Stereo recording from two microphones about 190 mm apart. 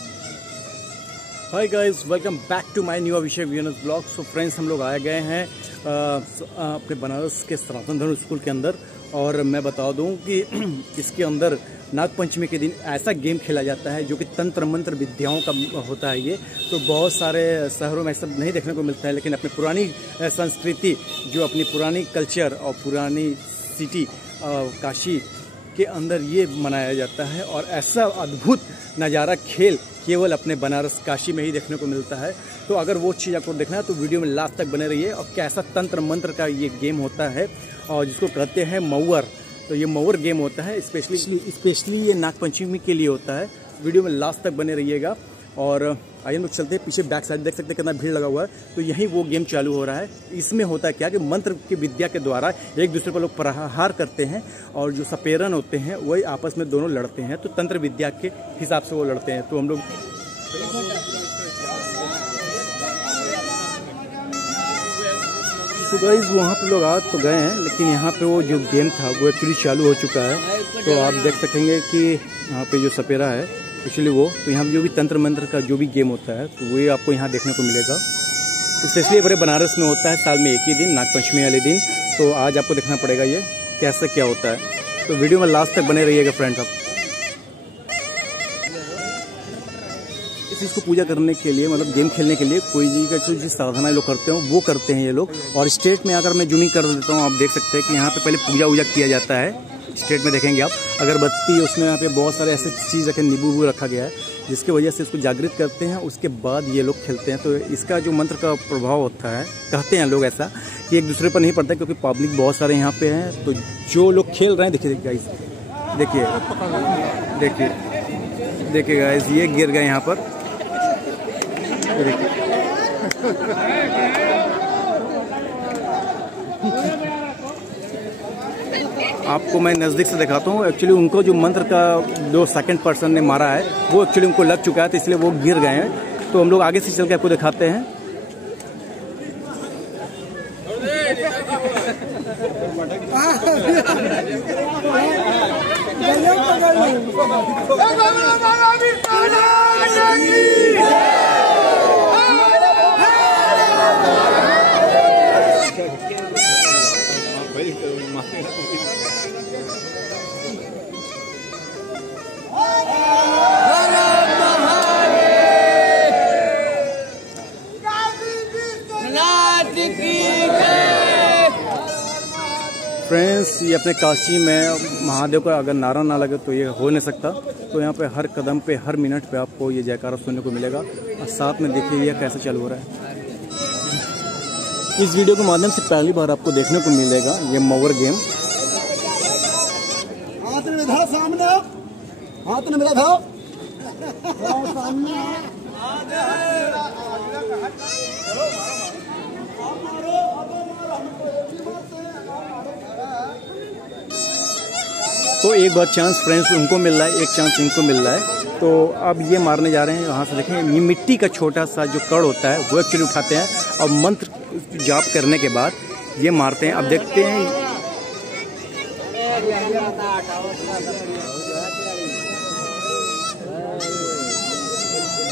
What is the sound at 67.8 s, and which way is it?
Speech, 10° left (ahead or behind).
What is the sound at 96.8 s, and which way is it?
Speech, 25° left (ahead or behind).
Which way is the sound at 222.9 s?
Centre (ahead or behind).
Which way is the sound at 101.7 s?
25° left (ahead or behind).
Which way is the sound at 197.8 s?
40° left (ahead or behind).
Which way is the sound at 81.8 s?
5° right (ahead or behind).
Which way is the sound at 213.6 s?
10° right (ahead or behind).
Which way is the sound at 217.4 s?
30° left (ahead or behind).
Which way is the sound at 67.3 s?
10° left (ahead or behind).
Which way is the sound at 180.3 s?
15° left (ahead or behind).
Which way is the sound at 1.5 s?
5° left (ahead or behind).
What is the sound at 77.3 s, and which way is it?
Speech, 15° right (ahead or behind).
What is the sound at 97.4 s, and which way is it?
Speech, 10° left (ahead or behind).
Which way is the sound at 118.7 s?
10° left (ahead or behind).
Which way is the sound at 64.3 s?
5° right (ahead or behind).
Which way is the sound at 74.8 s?
10° left (ahead or behind).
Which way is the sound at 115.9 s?
15° left (ahead or behind).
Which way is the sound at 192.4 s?
25° right (ahead or behind).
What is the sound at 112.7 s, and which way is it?
Speech, 10° left (ahead or behind).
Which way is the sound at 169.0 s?
35° right (ahead or behind).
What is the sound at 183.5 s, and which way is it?
Music, 30° right (ahead or behind).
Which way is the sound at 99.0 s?
10° left (ahead or behind).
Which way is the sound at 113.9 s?
30° left (ahead or behind).